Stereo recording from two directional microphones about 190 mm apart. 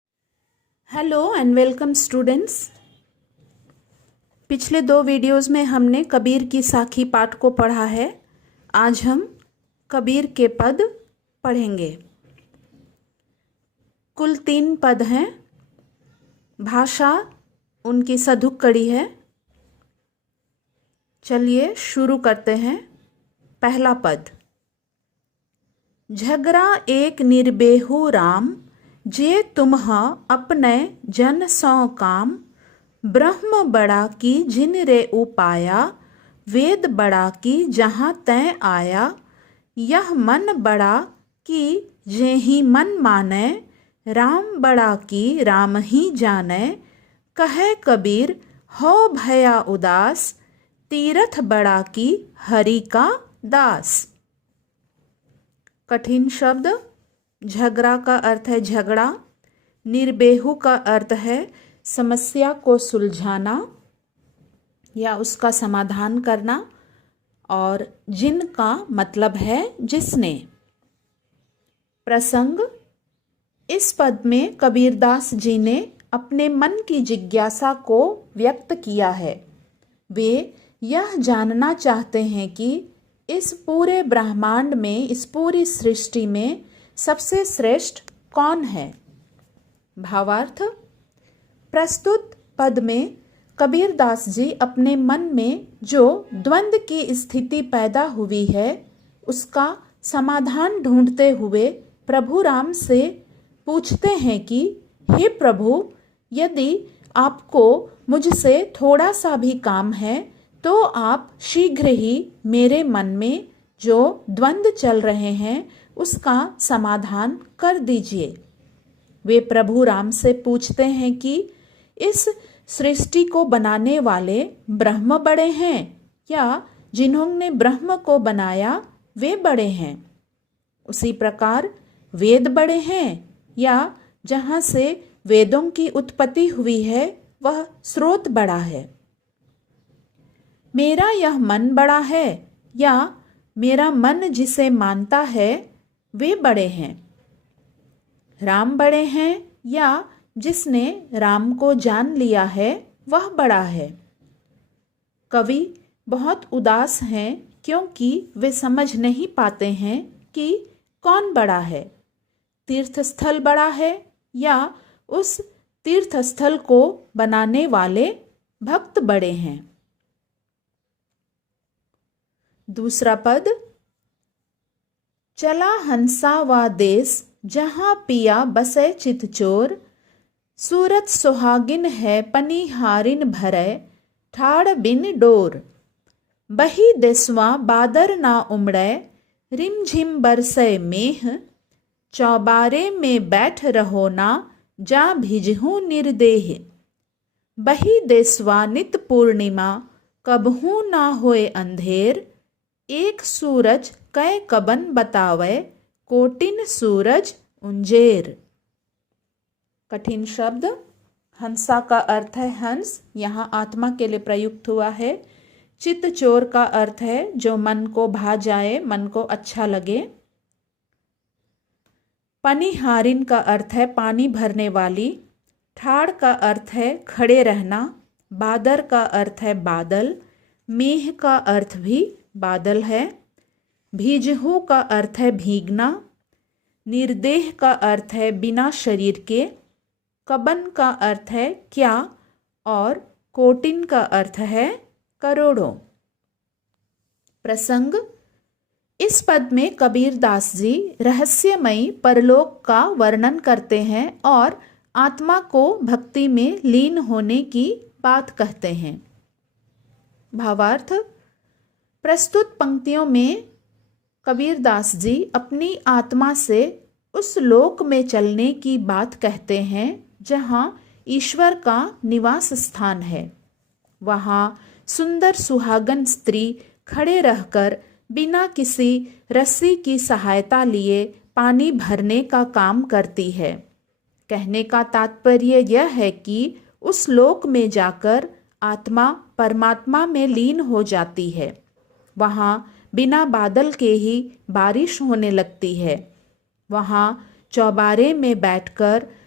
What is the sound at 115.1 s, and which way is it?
A woman's voice, 25° left (ahead or behind).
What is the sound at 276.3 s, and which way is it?
Speech, 40° left (ahead or behind).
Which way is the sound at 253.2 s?
40° left (ahead or behind).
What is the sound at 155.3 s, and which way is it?
A woman's voice, 35° left (ahead or behind).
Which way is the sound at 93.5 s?
20° left (ahead or behind).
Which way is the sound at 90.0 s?
25° left (ahead or behind).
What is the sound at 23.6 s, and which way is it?
A woman's voice, 50° left (ahead or behind).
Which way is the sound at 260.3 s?
40° left (ahead or behind).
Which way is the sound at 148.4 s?
35° left (ahead or behind).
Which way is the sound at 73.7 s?
35° left (ahead or behind).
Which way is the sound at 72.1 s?
35° left (ahead or behind).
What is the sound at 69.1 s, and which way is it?
Speech, 30° left (ahead or behind).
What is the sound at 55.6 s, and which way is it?
A woman's voice, 50° left (ahead or behind).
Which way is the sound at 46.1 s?
50° left (ahead or behind).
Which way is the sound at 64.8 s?
35° left (ahead or behind).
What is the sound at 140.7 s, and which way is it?
Speech, 30° left (ahead or behind).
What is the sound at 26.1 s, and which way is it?
A woman's voice, 50° left (ahead or behind).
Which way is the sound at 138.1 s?
25° left (ahead or behind).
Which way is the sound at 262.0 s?
40° left (ahead or behind).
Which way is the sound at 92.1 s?
15° left (ahead or behind).